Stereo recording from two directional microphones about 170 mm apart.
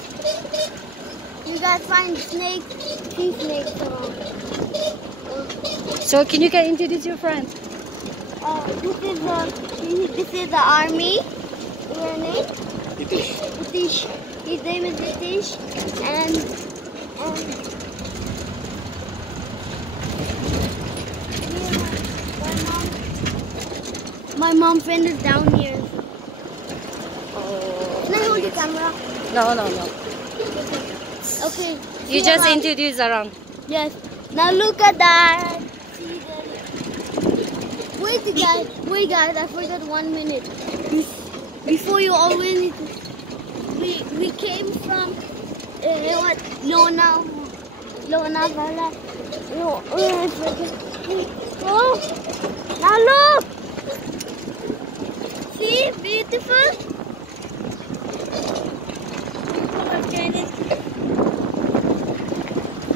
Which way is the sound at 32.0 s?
5° right (ahead or behind).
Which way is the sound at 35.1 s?
Centre (ahead or behind).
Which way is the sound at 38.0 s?
20° right (ahead or behind).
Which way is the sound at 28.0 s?
20° right (ahead or behind).